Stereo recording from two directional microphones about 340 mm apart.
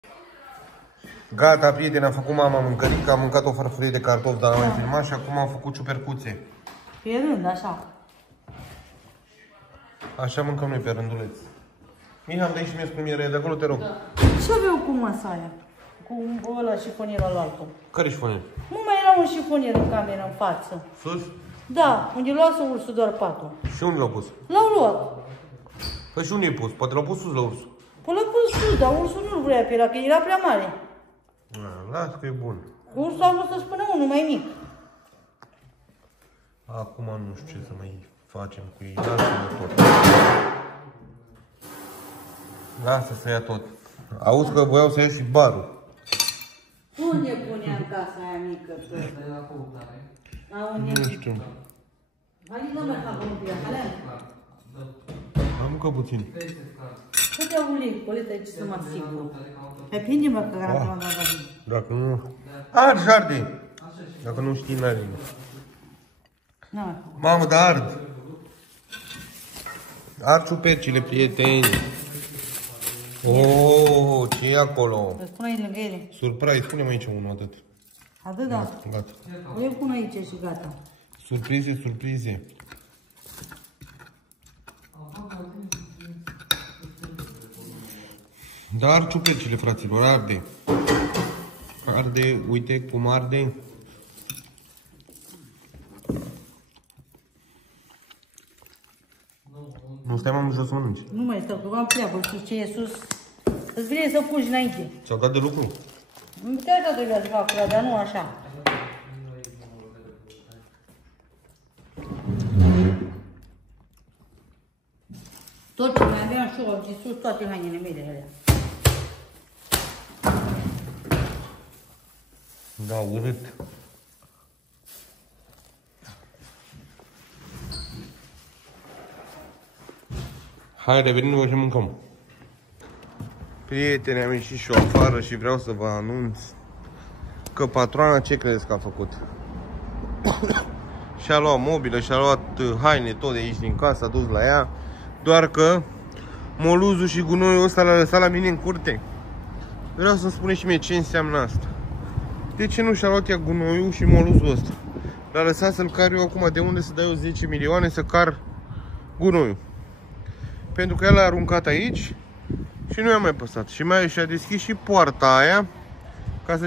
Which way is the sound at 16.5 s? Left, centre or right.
Centre.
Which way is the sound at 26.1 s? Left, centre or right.
Centre.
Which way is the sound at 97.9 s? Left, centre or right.
Centre.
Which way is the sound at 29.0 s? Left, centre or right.
Centre.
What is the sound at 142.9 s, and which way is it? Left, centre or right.
Speech, centre.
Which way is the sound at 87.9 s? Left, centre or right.
Centre.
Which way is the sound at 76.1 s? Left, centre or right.
Right.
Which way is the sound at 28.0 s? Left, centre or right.
Centre.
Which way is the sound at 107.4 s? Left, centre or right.
Centre.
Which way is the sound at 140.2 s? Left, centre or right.
Centre.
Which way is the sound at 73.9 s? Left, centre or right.
Centre.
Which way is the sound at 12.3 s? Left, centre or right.
Centre.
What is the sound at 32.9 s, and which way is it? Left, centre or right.
A woman's voice, centre.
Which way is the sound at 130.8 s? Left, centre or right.
Centre.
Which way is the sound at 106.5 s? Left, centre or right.
Centre.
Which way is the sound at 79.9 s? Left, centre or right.
Centre.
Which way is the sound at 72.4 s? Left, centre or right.
Centre.